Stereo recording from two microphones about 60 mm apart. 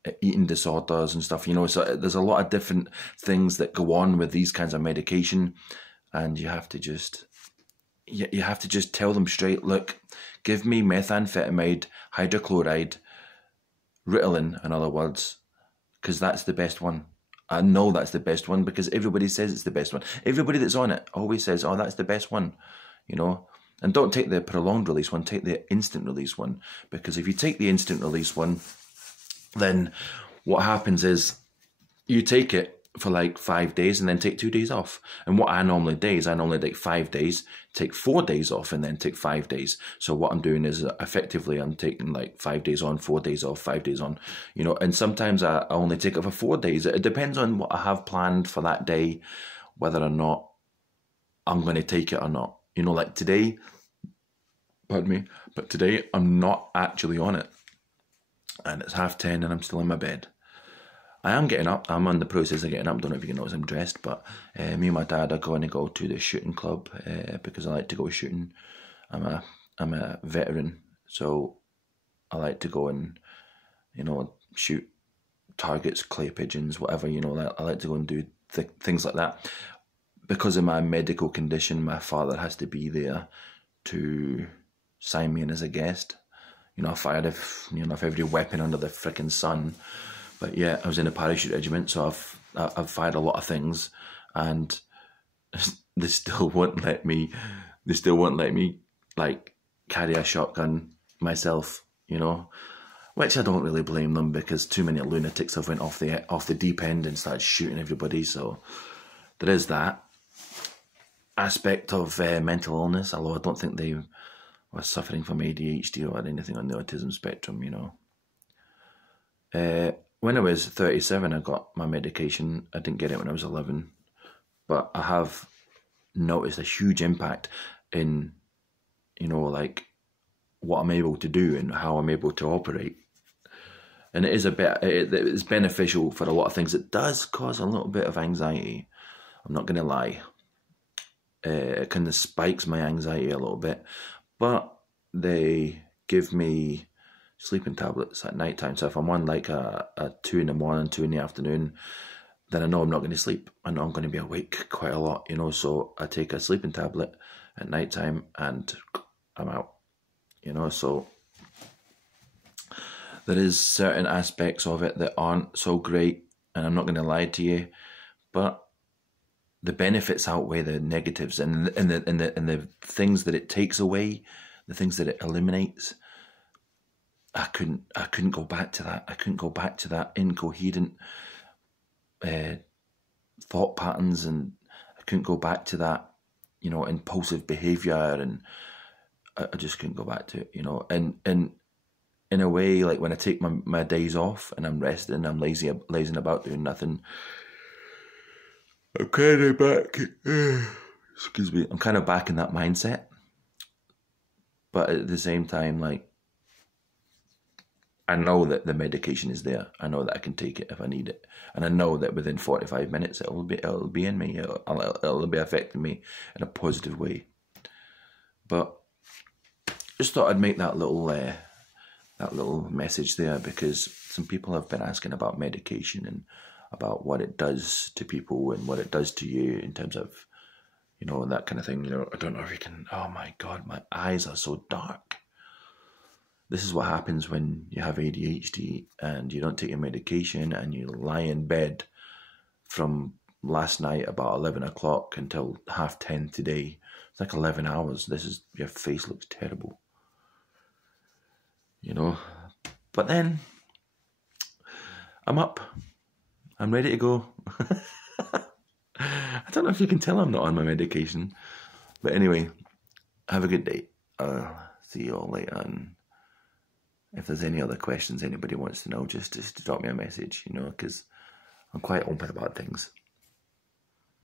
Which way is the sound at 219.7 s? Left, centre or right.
Right.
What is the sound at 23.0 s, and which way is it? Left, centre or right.
Speech, right.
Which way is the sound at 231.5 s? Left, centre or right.
Centre.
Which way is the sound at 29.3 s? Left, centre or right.
Right.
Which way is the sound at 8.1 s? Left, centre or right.
Right.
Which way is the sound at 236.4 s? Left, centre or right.
Right.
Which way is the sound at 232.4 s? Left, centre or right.
Centre.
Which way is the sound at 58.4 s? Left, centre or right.
Right.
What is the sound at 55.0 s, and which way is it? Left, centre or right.
Speech, right.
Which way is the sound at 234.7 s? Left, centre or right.
Right.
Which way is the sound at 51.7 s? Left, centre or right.
Right.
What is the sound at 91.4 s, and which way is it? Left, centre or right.
Speech, right.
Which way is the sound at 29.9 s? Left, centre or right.
Right.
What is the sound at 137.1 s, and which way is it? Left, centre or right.
Speech, right.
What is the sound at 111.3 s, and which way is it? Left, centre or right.
Speech, right.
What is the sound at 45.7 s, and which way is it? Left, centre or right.
Speech, right.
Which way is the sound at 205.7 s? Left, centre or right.
Right.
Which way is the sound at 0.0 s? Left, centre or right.
Right.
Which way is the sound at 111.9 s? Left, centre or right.
Right.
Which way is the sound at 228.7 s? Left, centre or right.
Right.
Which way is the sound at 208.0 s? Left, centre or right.
Right.